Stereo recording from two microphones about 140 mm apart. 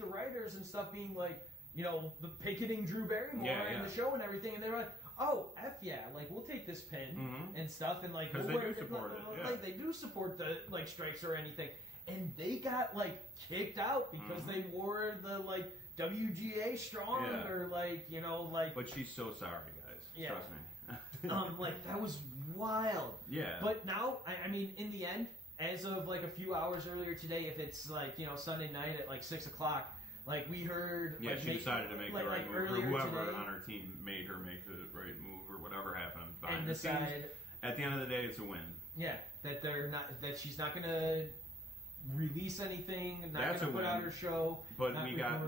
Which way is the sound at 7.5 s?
25° right (ahead or behind).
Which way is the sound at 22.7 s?
30° right (ahead or behind).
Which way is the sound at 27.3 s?
25° right (ahead or behind).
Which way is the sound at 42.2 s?
20° right (ahead or behind).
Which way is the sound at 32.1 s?
25° right (ahead or behind).